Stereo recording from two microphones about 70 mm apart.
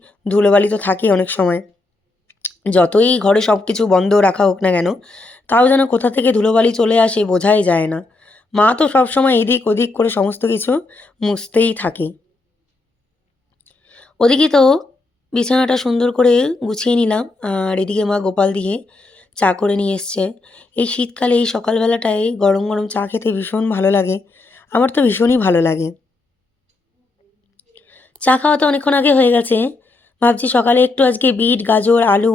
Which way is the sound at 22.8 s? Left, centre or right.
Left.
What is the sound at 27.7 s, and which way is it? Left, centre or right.
A woman's voice, left.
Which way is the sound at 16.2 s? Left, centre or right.
Centre.